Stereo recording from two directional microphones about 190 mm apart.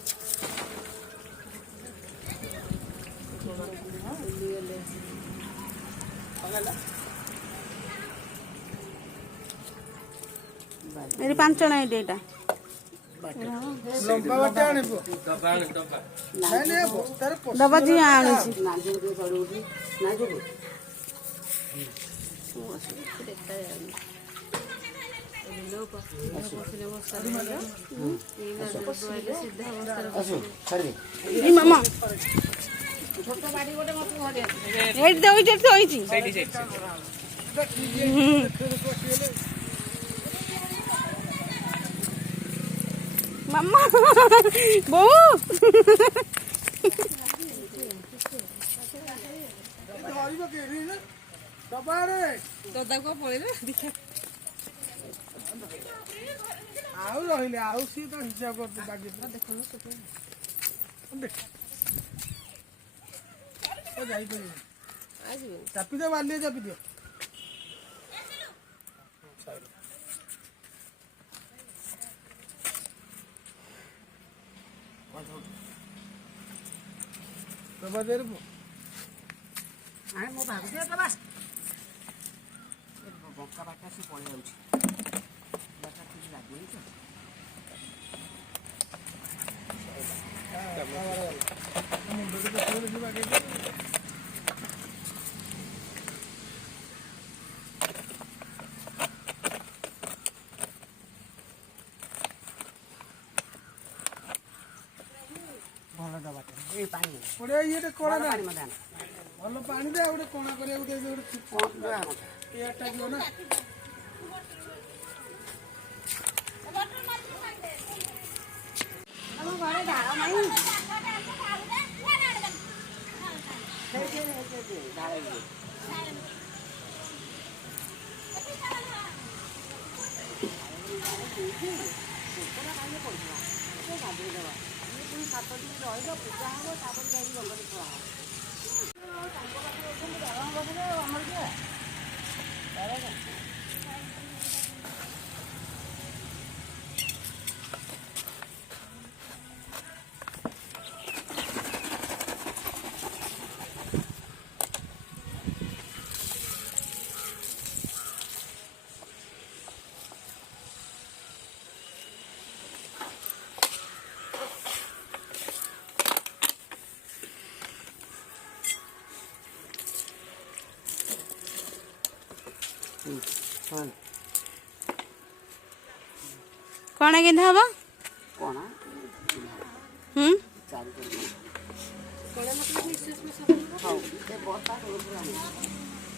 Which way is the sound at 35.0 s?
5° left (ahead or behind).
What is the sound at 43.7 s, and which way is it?
Speech, 10° right (ahead or behind).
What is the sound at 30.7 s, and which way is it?
Speech, 10° left (ahead or behind).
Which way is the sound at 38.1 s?
Centre (ahead or behind).